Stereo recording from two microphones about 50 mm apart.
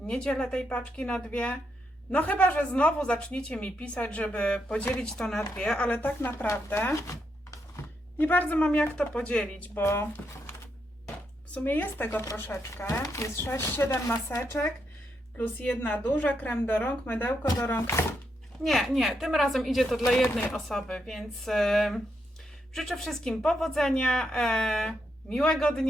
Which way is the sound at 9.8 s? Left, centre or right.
Left.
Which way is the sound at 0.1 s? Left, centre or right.
Centre.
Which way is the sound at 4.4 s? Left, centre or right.
Centre.